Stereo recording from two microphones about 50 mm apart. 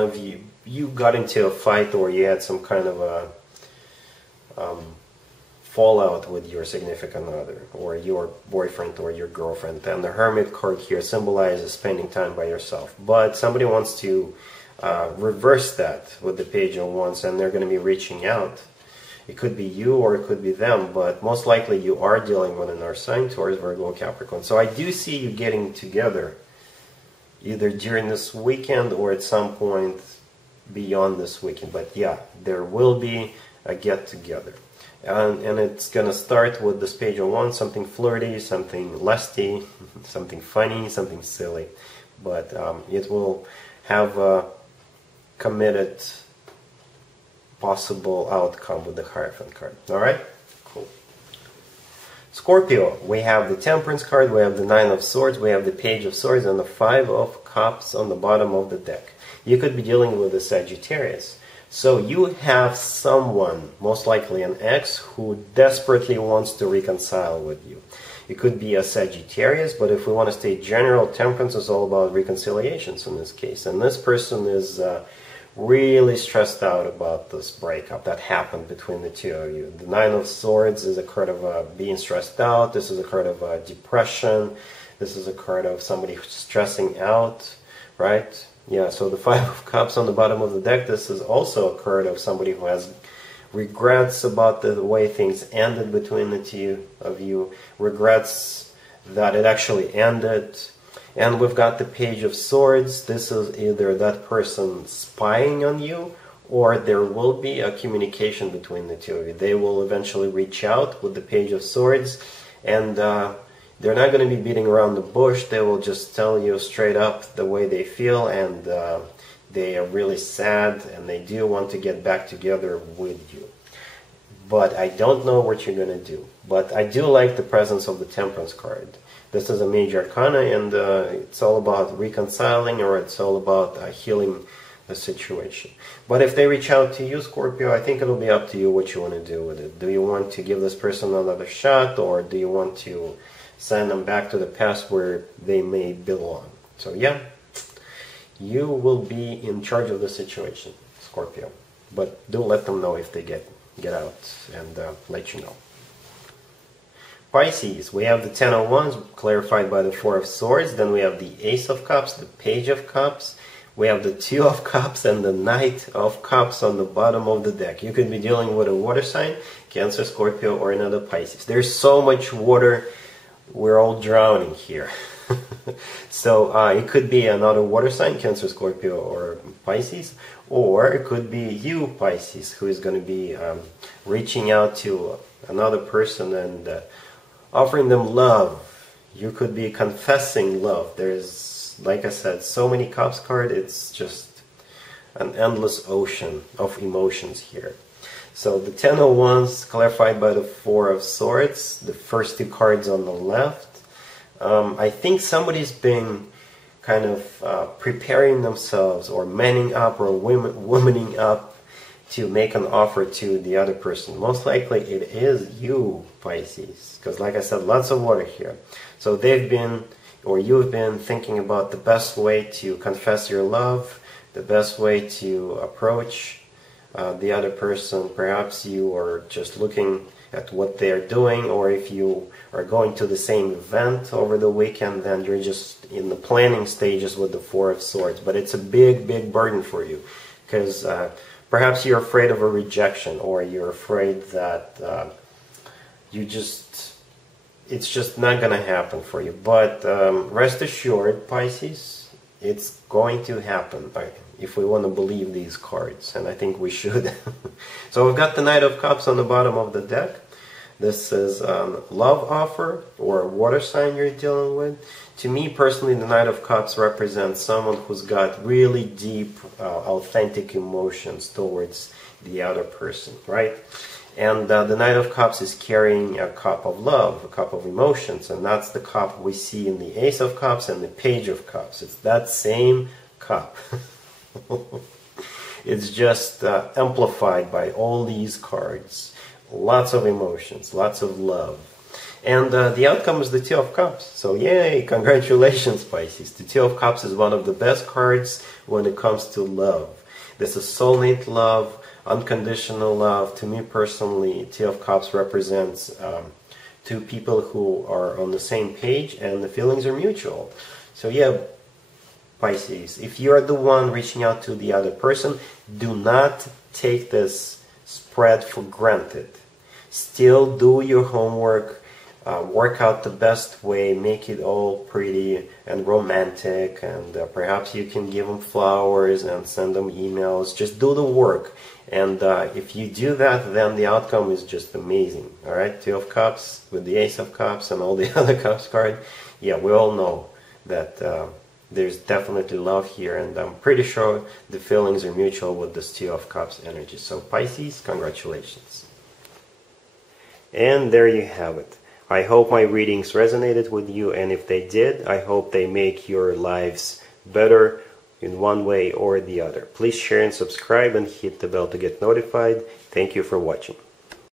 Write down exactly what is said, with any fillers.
If you, you got into a fight or you had some kind of a um, fallout with your significant other or your boyfriend or your girlfriend, and the Hermit card here symbolizes spending time by yourself, but somebody wants to uh, reverse that with the Page of Wands, and they're going to be reaching out. It could be you or it could be them, but most likely you are dealing with an earth sign, Taurus, Virgo, Capricorn. So I do see you getting together either during this weekend or at some point beyond this weekend. But yeah, there will be a get-together. And, and it's going to start with this Page of Wands, something flirty, something lusty, something funny, something silly. But um, it will have a committed possible outcome with the Hierophant card. Alright? Cool. Scorpio, we have the Temperance card, we have the Nine of Swords, we have the Page of Swords, and the Five of Cups on the bottom of the deck. You could be dealing with a Sagittarius. So you have someone, most likely an ex, who desperately wants to reconcile with you. It could be a Sagittarius, but if we want to stay general, Temperance is all about reconciliations in this case. And this person is uh, really stressed out about this breakup that happened between the two of you. The Nine of Swords is a card of uh, being stressed out. This is a card of uh, depression. This is a card of somebody stressing out, right? Yeah, so the Five of Cups on the bottom of the deck, this is also a card of somebody who has regrets about the way things ended between the two of you, regrets that it actually ended. And we've got the Page of Swords. This is either that person spying on you, or there will be a communication between the two of you. They will eventually reach out with the Page of Swords, and uh, they're not going to be beating around the bush. They will just tell you straight up the way they feel, and uh, they are really sad, and they do want to get back together with you. But I don't know what you're going to do. But I do like the presence of the Temperance card. This is a major arcana, and uh, it's all about reconciling, or it's all about uh, healing the situation. But if they reach out to you, Scorpio, I think it'll be up to you what you want to do with it. Do you want to give this person another shot, or do you want to send them back to the past where they may belong? So yeah, you will be in charge of the situation, Scorpio. But do let them know if they get, get out, and uh, let you know. Pisces, we have the Ten of Wands, clarified by the Four of Swords. Then we have the Ace of Cups, the Page of Cups. We have the Two of Cups and the Knight of Cups on the bottom of the deck. You could be dealing with a water sign, Cancer, Scorpio, or another Pisces. There's so much water, we're all drowning here. So uh, it could be another water sign, Cancer, Scorpio, or Pisces. Or it could be you, Pisces, who is going to be um, reaching out to another person and uh, offering them love You could be confessing love. There's, like I said, so many Cups card. It's just an endless ocean of emotions here. So the Ten of Wands clarified by the Four of Swords, the first two cards on the left. Um, I think somebody's been kind of uh, preparing themselves or manning up or women, womaning up to make an offer to the other person. Most likely it is you, Pisces, because like I said, lots of water here. So they've been, or you've been thinking about the best way to confess your love, the best way to approach uh, the other person. Perhaps you are just looking at what they're doing, or if you are going to the same event over the weekend, then you're just in the planning stages with the Four of Swords. But it's a big, big burden for you, because uh, perhaps you're afraid of a rejection, or you're afraid that uh, you just, it's just not going to happen for you. But um, rest assured, Pisces, it's going to happen, if we want to believe these cards, and I think we should. So we've got the Knight of Cups on the bottom of the deck. This is a love offer or a water sign you're dealing with. To me personally, the Knight of Cups represents someone who's got really deep, uh, authentic emotions towards the other person, right? And uh, the Knight of Cups is carrying a cup of love, a cup of emotions, and that's the cup we see in the Ace of Cups and the Page of Cups. It's that same cup. It's just uh, amplified by all these cards. Lots of emotions, lots of love. And uh, the outcome is the Two of Cups. So yay, congratulations, Pisces. The Two of Cups is one of the best cards when it comes to love. This is soulmate love, unconditional love. To me personally, Two of Cups represents um, two people who are on the same page and the feelings are mutual. So yeah, Pisces, if you're the one reaching out to the other person, do not take this spread for granted. Still do your homework, uh, work out the best way, make it all pretty and romantic, and uh, perhaps you can give them flowers and send them emails. Just do the work, and uh, if you do that, then the outcome is just amazing. All right, Two of Cups with the Ace of Cups and all the other Cups card. Yeah, we all know that uh, there's definitely love here, and I'm pretty sure the feelings are mutual with this Two of Cups energy. So Pisces, congratulations. And there you have it. I hope my readings resonated with you, and if they did, I hope they make your lives better in one way or the other. Please share and subscribe and hit the bell to get notified. Thank you for watching.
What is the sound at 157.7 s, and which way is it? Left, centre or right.
Speech, centre.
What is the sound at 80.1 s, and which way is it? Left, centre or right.
Speech, centre.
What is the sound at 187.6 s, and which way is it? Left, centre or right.
Speech, centre.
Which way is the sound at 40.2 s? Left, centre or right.
Left.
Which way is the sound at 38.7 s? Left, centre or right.
Left.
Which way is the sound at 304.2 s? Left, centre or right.
Centre.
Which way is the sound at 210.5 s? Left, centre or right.
Left.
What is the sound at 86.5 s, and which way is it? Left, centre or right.
Speech, left.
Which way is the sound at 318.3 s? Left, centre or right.
Centre.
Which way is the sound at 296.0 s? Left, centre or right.
Centre.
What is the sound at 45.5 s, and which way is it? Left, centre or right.
Speech, centre.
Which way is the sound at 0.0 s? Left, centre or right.
Centre.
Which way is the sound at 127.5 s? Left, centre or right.
Left.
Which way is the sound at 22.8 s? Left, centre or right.
Centre.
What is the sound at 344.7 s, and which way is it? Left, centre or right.
Speech, centre.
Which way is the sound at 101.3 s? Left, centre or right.
Centre.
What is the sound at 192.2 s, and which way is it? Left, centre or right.
Speech, centre.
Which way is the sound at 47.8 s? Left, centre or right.
Centre.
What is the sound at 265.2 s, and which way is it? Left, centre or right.
Speech, left.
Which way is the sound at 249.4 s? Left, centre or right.
Left.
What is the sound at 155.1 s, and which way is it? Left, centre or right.
Speech, left.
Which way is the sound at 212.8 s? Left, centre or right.
Centre.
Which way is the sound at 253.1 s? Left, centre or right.
Centre.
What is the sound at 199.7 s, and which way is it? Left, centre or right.
Speech, left.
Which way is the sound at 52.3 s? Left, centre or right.
Centre.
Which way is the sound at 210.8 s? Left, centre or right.
Centre.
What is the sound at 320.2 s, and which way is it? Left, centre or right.
Speech, centre.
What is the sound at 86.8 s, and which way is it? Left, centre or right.
Speech, centre.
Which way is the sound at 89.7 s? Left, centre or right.
Centre.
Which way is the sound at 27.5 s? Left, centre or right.
Centre.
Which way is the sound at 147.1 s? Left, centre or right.
Centre.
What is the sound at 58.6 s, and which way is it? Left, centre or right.
Speech, left.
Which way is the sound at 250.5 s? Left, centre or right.
Centre.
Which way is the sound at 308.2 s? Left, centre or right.
Centre.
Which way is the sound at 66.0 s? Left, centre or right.
Left.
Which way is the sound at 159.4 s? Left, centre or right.
Centre.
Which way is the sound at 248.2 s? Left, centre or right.
Centre.